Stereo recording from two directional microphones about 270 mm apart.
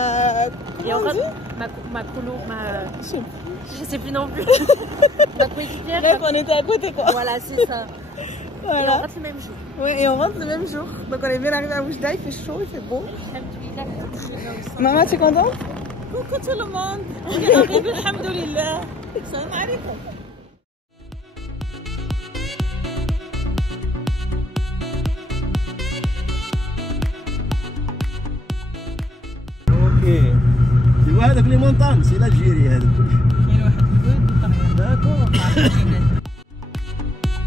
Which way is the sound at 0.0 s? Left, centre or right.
Left.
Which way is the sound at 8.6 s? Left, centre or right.
Left.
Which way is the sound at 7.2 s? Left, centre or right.
Centre.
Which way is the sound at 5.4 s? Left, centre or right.
Centre.